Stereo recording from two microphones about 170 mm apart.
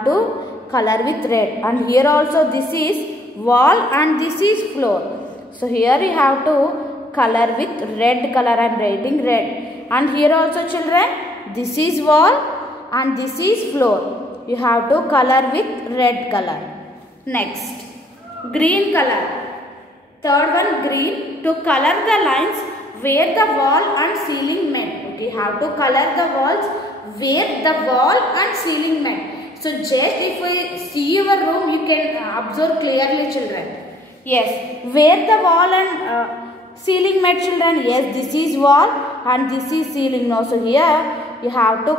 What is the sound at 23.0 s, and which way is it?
A woman's voice, 15° left (ahead or behind).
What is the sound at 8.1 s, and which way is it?
A woman's voice, 10° left (ahead or behind).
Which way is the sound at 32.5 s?
20° left (ahead or behind).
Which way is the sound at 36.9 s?
25° left (ahead or behind).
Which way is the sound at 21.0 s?
10° left (ahead or behind).